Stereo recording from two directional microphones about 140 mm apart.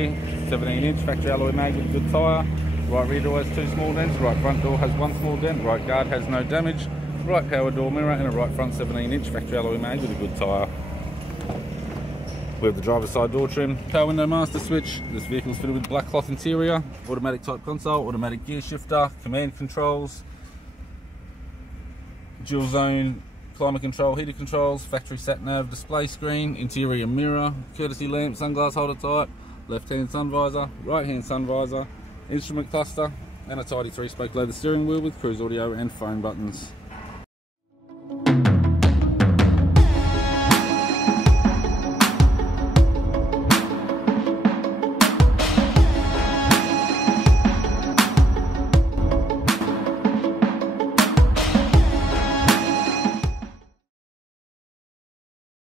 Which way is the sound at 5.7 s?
5° left (ahead or behind).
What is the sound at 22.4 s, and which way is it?
Speech, 35° left (ahead or behind).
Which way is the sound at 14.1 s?
35° left (ahead or behind).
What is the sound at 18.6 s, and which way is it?
Speech, 20° left (ahead or behind).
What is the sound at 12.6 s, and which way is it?
Speech, 20° left (ahead or behind).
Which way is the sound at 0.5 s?
15° left (ahead or behind).